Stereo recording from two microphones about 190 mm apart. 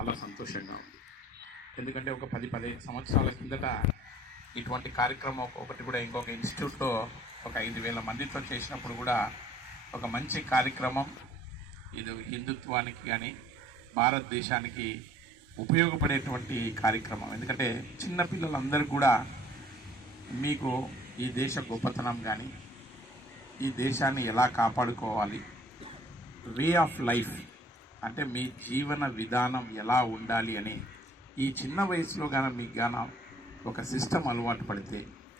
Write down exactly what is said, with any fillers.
చాలా సంతోషంగా ఉంది. ఎందుకంటే ఒక పది పదిహేను సంవత్సరాల కిందట ఇటువంటి కార్యక్రమం ఒకటి కూడా ఇంకొక ఇన్స్టిట్యూట్లో ఒక ఐదు వేల మందితో చేసినప్పుడు కూడా ఒక మంచి కార్యక్రమం, ఇది హిందుత్వానికి కానీ భారతదేశానికి ఉపయోగపడేటువంటి కార్యక్రమం. ఎందుకంటే చిన్నపిల్లలందరూ కూడా మీకు ఈ దేశ గొప్పతనం కానీ ఈ దేశాన్ని ఎలా కాపాడుకోవాలి, వే ఆఫ్ లైఫ్ అంటే మీ జీవన విధానం ఎలా ఉండాలి అని ఈ చిన్న వయసులో కానీ మీకు గాన ఒక సిస్టమ్ అలవాటు పడితే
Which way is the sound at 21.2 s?
15° left (ahead or behind).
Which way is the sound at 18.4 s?
15° left (ahead or behind).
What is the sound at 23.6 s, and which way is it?
A man's voice, 15° left (ahead or behind).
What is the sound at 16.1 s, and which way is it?
A man's voice, 15° left (ahead or behind).